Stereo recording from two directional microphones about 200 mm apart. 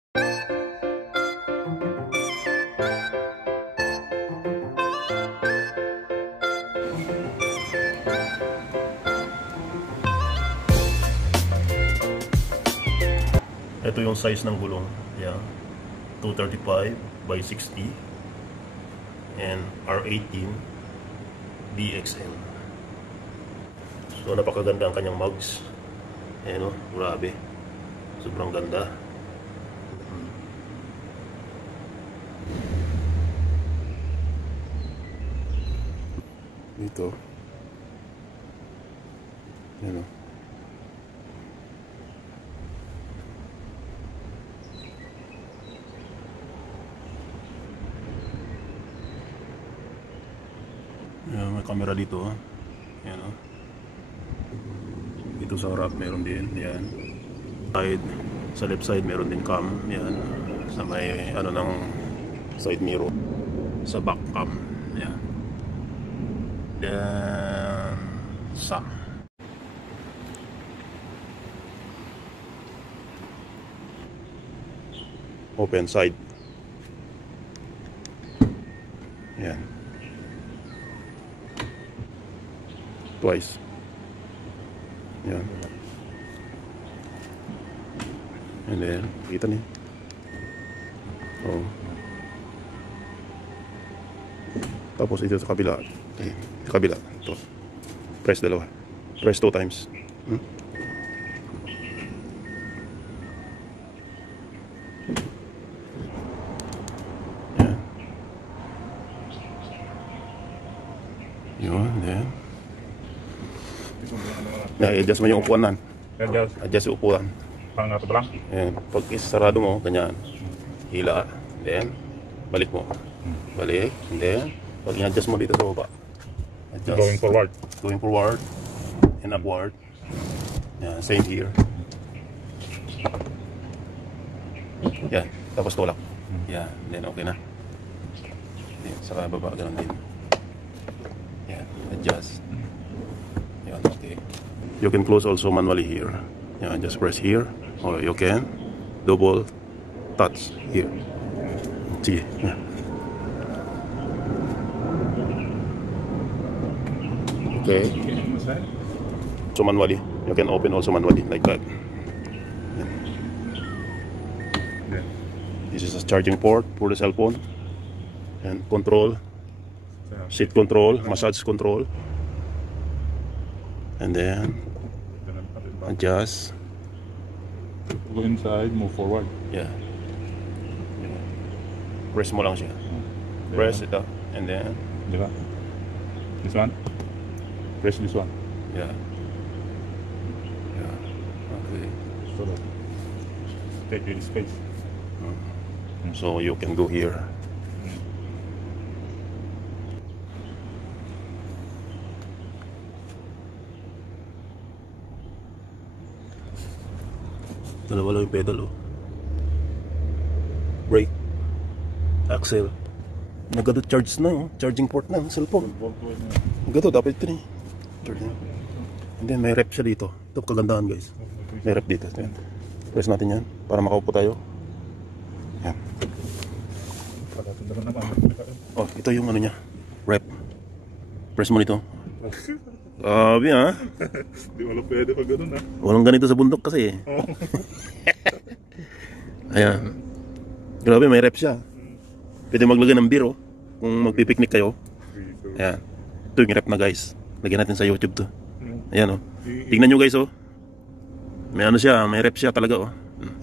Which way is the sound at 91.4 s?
15° left (ahead or behind).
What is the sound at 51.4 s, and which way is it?
Speech, 5° left (ahead or behind).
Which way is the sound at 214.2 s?
5° right (ahead or behind).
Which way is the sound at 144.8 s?
10° left (ahead or behind).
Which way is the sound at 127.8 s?
10° left (ahead or behind).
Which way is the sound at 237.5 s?
5° right (ahead or behind).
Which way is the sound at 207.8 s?
5° left (ahead or behind).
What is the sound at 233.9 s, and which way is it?
Speech, 55° left (ahead or behind).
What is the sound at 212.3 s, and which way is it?
A man's voice, 10° right (ahead or behind).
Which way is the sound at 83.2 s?
10° left (ahead or behind).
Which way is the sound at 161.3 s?
5° right (ahead or behind).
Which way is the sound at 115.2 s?
10° left (ahead or behind).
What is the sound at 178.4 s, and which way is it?
Speech, 30° right (ahead or behind).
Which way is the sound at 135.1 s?
5° left (ahead or behind).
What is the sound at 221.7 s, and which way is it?
A man's voice, 10° right (ahead or behind).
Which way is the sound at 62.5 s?
45° left (ahead or behind).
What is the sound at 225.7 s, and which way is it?
A man's voice, 15° right (ahead or behind).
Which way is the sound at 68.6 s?
5° right (ahead or behind).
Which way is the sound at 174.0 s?
Centre (ahead or behind).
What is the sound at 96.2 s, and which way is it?
Speech, centre (ahead or behind).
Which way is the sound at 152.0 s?
10° left (ahead or behind).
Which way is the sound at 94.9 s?
15° left (ahead or behind).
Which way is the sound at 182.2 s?
5° left (ahead or behind).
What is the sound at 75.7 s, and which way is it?
Speech, centre (ahead or behind).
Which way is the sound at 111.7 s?
Centre (ahead or behind).